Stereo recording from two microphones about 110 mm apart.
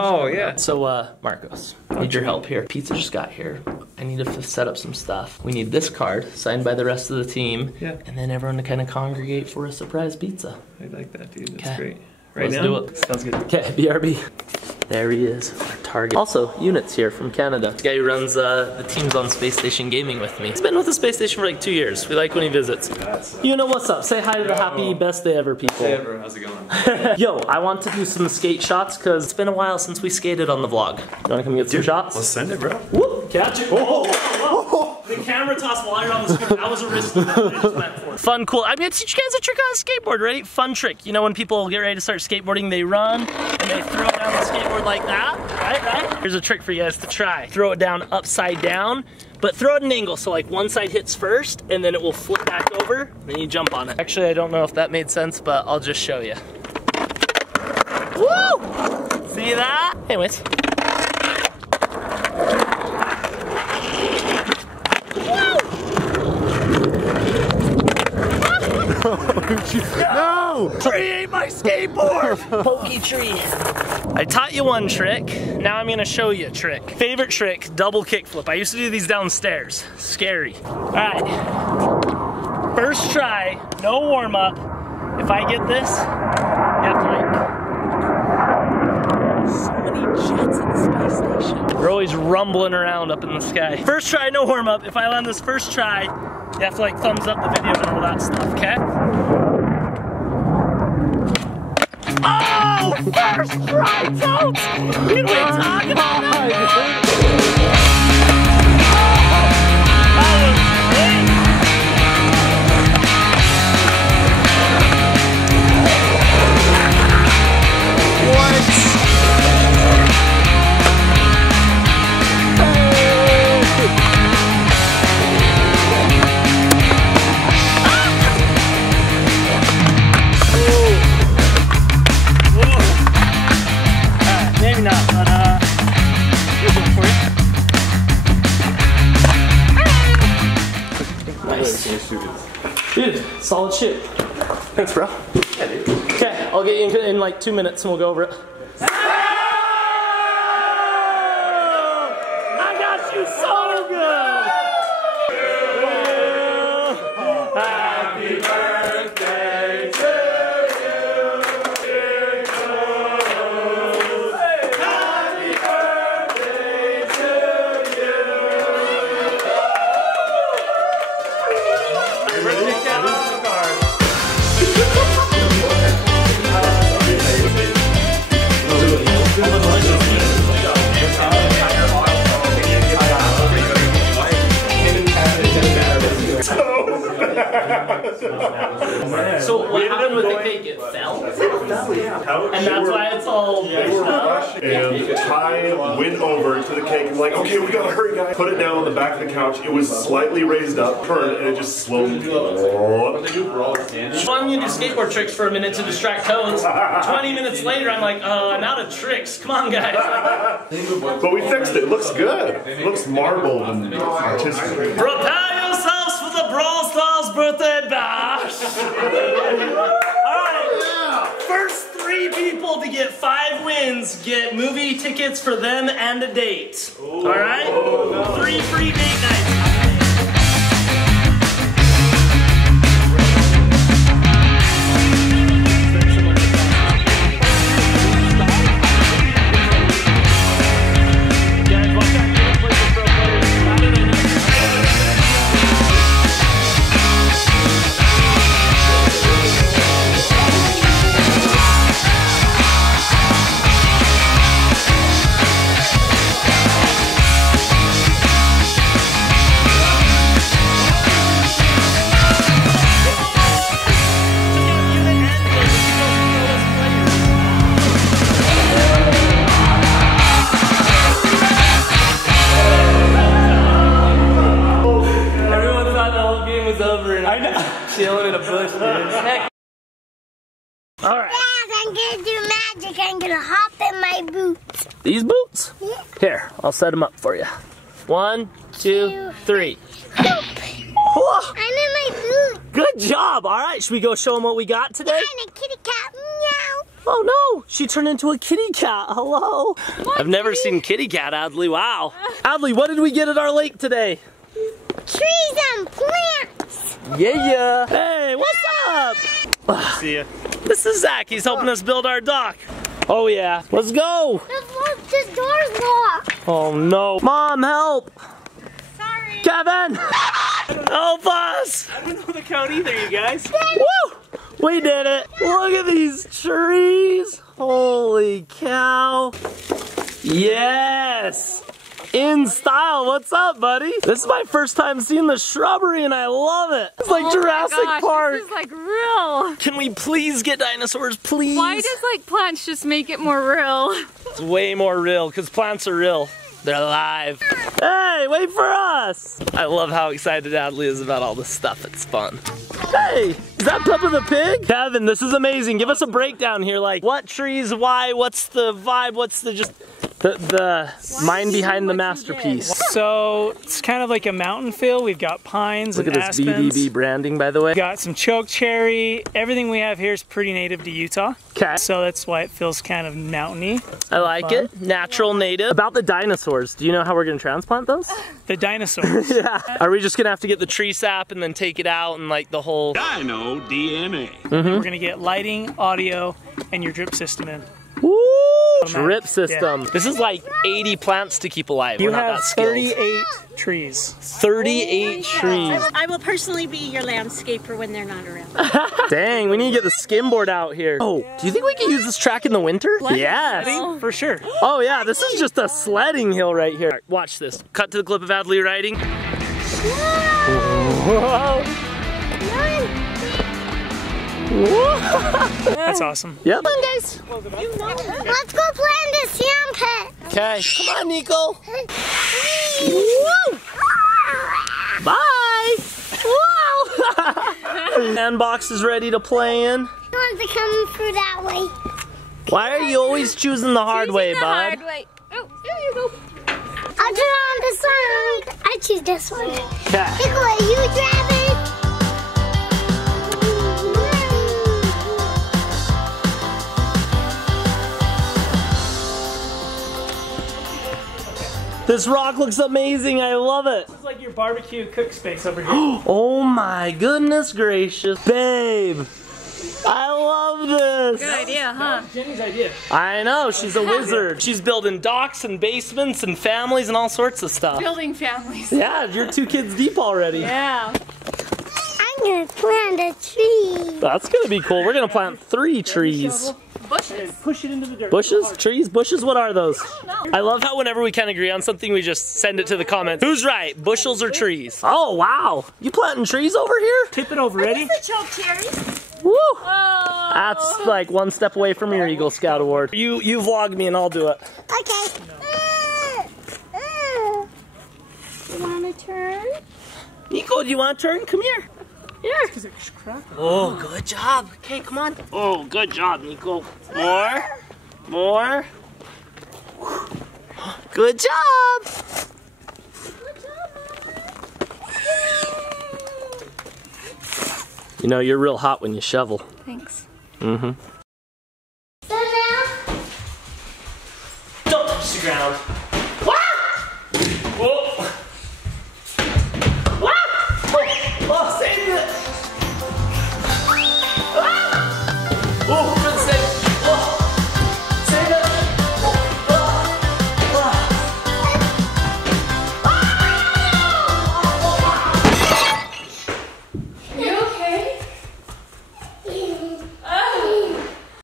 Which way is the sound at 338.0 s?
15° left (ahead or behind).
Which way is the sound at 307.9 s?
55° right (ahead or behind).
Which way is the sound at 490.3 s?
10° left (ahead or behind).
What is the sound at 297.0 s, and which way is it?
Speech, 20° right (ahead or behind).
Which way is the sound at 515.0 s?
60° right (ahead or behind).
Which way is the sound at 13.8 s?
25° right (ahead or behind).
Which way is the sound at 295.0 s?
10° left (ahead or behind).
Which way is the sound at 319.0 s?
10° left (ahead or behind).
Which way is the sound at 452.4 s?
25° right (ahead or behind).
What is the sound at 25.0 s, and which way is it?
Speech, 65° right (ahead or behind).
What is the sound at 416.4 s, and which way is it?
Speech, 10° left (ahead or behind).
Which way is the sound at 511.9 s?
30° left (ahead or behind).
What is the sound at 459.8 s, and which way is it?
Speech, 50° right (ahead or behind).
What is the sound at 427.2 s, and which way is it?
Snicker, 10° left (ahead or behind).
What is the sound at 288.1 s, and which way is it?
Speech, 10° right (ahead or behind).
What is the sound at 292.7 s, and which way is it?
Speech, 15° right (ahead or behind).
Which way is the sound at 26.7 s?
15° right (ahead or behind).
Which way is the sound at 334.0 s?
20° right (ahead or behind).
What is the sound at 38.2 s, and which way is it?
Speech, 10° right (ahead or behind).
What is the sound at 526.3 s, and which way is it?
Slam, 10° right (ahead or behind).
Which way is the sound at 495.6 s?
25° left (ahead or behind).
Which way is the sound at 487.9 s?
30° right (ahead or behind).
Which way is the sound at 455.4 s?
15° right (ahead or behind).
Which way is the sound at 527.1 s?
40° right (ahead or behind).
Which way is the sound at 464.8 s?
Centre (ahead or behind).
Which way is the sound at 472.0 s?
25° left (ahead or behind).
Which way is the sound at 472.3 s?
15° left (ahead or behind).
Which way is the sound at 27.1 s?
35° right (ahead or behind).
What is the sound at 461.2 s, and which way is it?
Speech, 15° left (ahead or behind).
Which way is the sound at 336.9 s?
5° right (ahead or behind).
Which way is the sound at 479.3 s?
10° right (ahead or behind).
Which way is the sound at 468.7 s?
25° right (ahead or behind).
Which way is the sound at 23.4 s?
45° right (ahead or behind).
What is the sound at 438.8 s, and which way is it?
Speech, 5° right (ahead or behind).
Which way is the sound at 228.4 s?
Centre (ahead or behind).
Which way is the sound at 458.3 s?
20° right (ahead or behind).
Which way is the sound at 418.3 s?
5° right (ahead or behind).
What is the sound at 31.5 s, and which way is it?
Speech, 15° right (ahead or behind).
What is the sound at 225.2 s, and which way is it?
Speech, 5° left (ahead or behind).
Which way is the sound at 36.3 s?
50° right (ahead or behind).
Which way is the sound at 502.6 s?
50° right (ahead or behind).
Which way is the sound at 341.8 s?
15° right (ahead or behind).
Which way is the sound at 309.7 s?
15° right (ahead or behind).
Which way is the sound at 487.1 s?
20° left (ahead or behind).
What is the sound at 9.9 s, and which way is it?
Speech, 10° left (ahead or behind).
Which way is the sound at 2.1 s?
10° right (ahead or behind).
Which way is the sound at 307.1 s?
15° left (ahead or behind).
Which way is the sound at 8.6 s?
10° right (ahead or behind).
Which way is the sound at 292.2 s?
15° left (ahead or behind).